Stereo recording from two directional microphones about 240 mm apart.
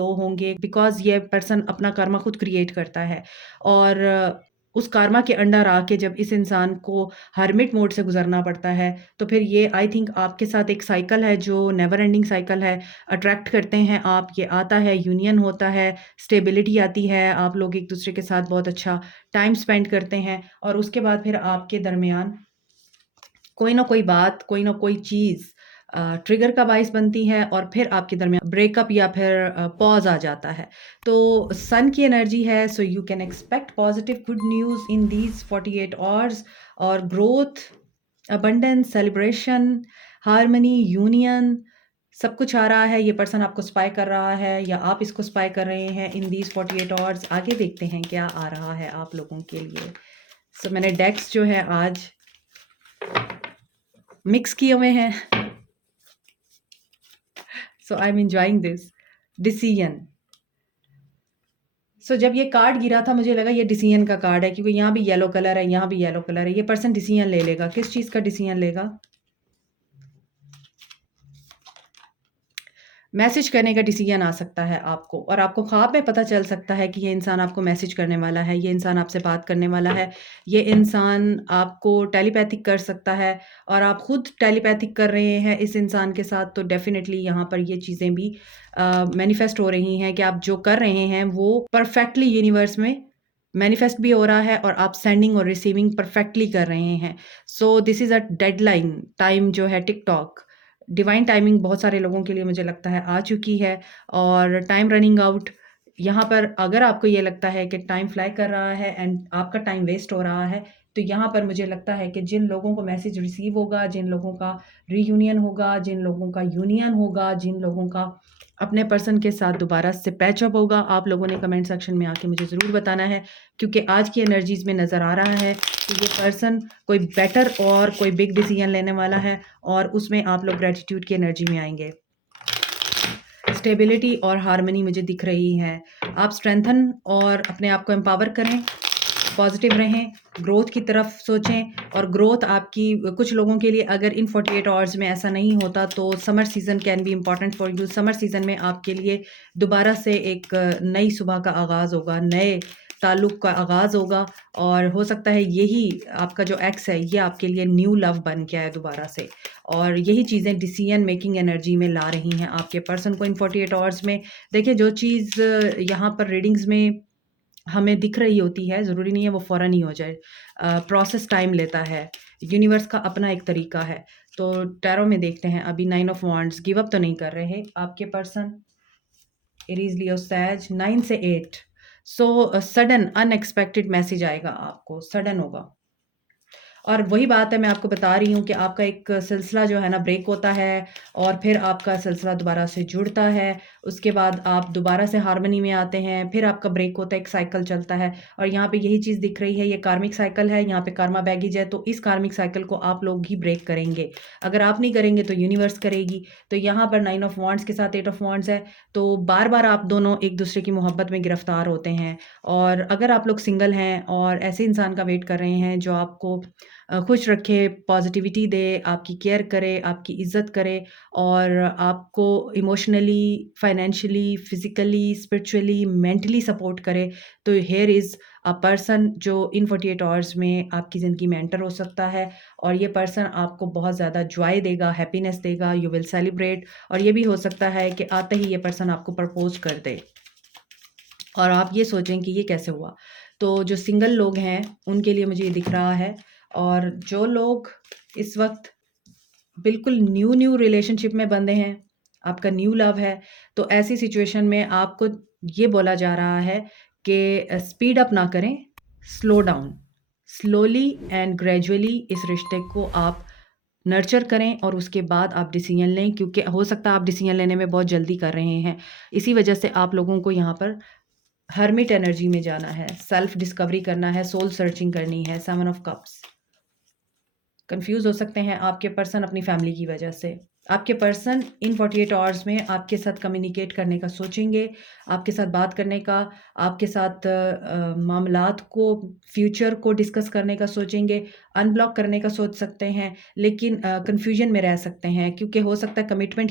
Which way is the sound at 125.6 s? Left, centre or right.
Centre.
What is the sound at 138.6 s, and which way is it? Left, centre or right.
Shuffling cards, right.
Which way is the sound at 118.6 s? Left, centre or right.
Right.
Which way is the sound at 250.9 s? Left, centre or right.
Right.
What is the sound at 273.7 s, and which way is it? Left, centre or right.
Speech, right.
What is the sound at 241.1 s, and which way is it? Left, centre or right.
Speech, right.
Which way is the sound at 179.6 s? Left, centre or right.
Right.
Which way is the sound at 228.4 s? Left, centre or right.
Right.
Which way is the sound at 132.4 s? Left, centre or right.
Centre.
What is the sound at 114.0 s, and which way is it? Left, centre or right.
Speech, right.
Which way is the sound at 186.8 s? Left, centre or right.
Right.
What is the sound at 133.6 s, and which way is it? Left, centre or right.
Speech, right.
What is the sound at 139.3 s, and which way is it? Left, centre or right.
Speech, right.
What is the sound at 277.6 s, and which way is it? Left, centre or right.
Speech, right.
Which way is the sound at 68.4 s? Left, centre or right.
Right.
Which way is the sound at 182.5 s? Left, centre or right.
Right.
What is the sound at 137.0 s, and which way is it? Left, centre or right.
Speech, right.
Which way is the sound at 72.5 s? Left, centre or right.
Right.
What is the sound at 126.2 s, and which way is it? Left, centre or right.
Speech, right.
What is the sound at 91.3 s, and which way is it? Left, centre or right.
Speech, right.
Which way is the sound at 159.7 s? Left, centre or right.
Right.